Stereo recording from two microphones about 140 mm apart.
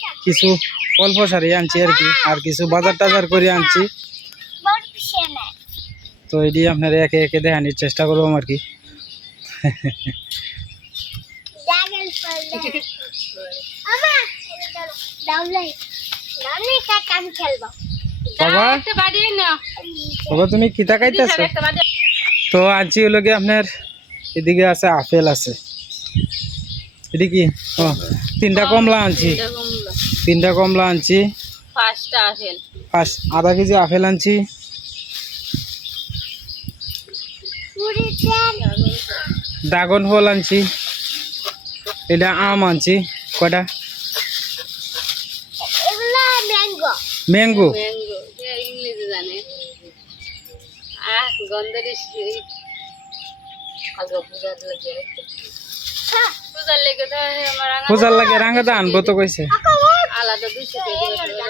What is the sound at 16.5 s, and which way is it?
A child's voice, 5° right (ahead or behind).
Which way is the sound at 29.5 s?
10° left (ahead or behind).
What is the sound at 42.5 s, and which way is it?
Speech, 15° right (ahead or behind).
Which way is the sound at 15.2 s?
15° right (ahead or behind).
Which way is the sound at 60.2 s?
Centre (ahead or behind).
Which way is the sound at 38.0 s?
10° right (ahead or behind).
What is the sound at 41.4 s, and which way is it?
Music, 10° right (ahead or behind).